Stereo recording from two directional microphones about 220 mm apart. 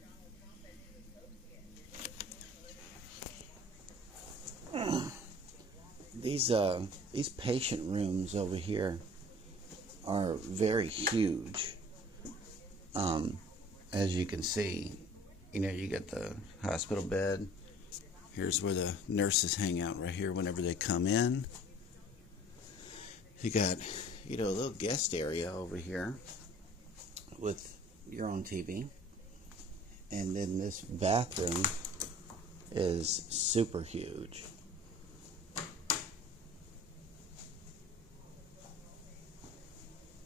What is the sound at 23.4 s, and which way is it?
A man's voice, 30° left (ahead or behind).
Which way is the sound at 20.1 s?
55° left (ahead or behind).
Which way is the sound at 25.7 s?
5° left (ahead or behind).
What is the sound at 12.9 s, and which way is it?
Speech, 25° right (ahead or behind).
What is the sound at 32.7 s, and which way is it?
Speech, 25° right (ahead or behind).